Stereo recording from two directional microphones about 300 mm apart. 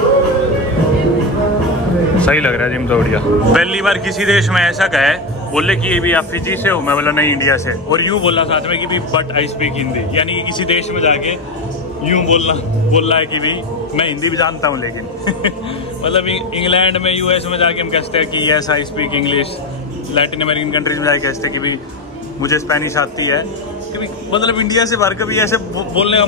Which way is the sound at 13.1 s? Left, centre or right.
Centre.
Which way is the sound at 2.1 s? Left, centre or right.
Centre.